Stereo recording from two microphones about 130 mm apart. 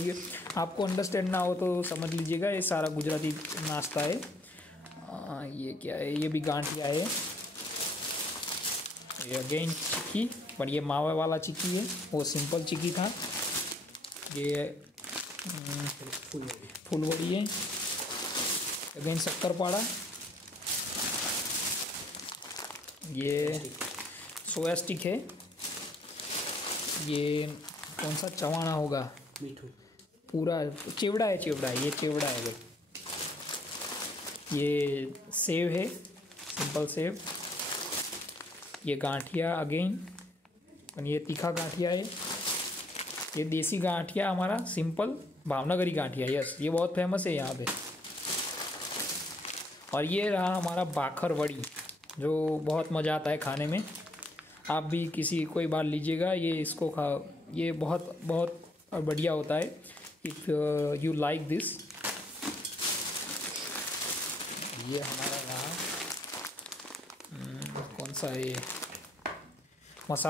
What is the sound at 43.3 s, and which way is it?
Speech, 20° left (ahead or behind).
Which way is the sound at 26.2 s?
45° left (ahead or behind).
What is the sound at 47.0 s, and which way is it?
Speech, 10° left (ahead or behind).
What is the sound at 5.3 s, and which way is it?
Speech, 15° left (ahead or behind).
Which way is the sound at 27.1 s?
45° left (ahead or behind).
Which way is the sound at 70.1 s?
25° left (ahead or behind).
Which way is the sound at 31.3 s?
10° left (ahead or behind).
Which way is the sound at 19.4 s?
30° left (ahead or behind).